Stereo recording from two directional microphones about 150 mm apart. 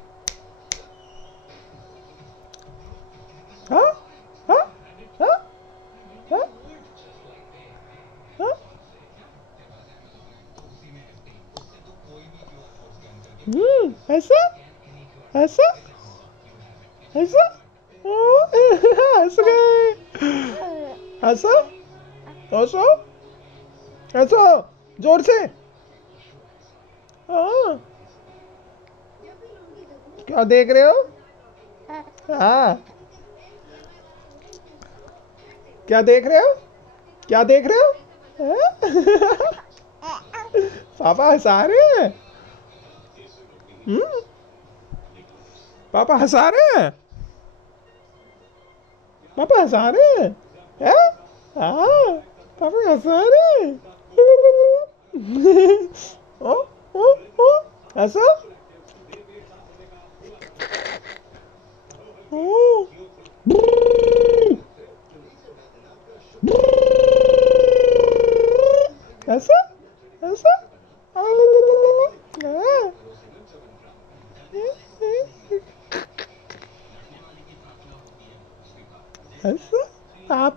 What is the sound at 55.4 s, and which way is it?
Speech, 60° left (ahead or behind).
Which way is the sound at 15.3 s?
60° left (ahead or behind).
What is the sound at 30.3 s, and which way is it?
Speech, 65° left (ahead or behind).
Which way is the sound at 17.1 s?
60° left (ahead or behind).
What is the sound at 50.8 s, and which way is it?
Babbling, 60° left (ahead or behind).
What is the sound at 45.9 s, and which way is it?
Speech, 90° left.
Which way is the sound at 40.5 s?
85° left.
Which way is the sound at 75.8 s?
90° left.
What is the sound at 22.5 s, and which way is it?
Speech, 50° left (ahead or behind).